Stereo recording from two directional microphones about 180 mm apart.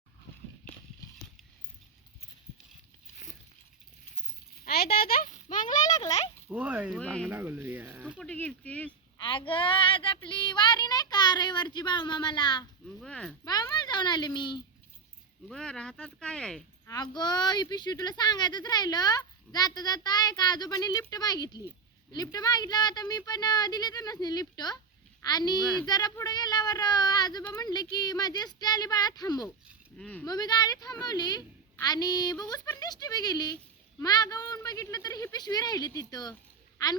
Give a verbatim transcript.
आई दादा बांगला लागलाय? होय बांगला लागलोय. तू कुठे गेलतीस? अगं आज आपली वारी नाही का रविवारची बाळूमामाला. बर बाळूमाला जाऊन आले मी. बर हातात काय आहे? अगं ही पिशवी तुला सांगायचंच राहिलं. जाता जाता एका आजोबांनी लिफ्ट मागितली. लिफ्ट मागितल्यावर आता मी पण दिले तर नसली लिफ्ट. आणि जरा पुढे गेल्यावर आजोबा म्हणले की माझी एसटी आली बाळा थांबव. मग मी गाडी थांबवली आणि बघूच पण एसटी बी गेली. मागं वळून बघितलं तर ही पिशवी राहिली तिथं. आणि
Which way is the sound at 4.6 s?
55° left (ahead or behind).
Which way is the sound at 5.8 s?
20° left (ahead or behind).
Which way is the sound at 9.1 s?
25° left (ahead or behind).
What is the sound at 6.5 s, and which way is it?
Speech, 5° right (ahead or behind).